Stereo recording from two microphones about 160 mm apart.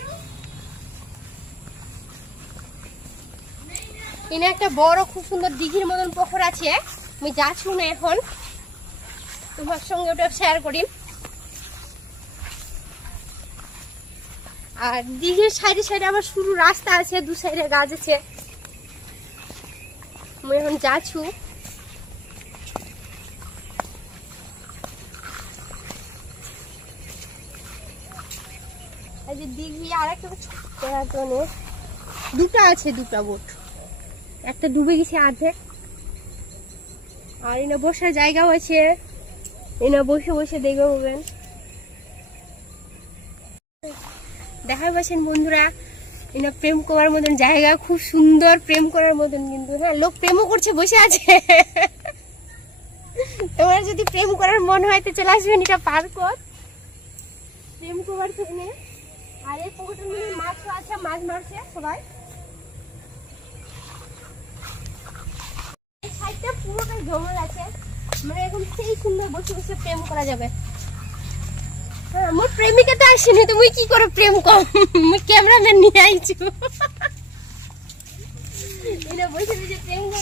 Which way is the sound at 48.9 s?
50° left (ahead or behind).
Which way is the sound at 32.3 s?
80° right.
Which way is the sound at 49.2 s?
35° left (ahead or behind).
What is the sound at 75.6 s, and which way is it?
Speech, 90° left.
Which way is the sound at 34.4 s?
90° right.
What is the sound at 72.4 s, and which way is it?
Speech, 90° left.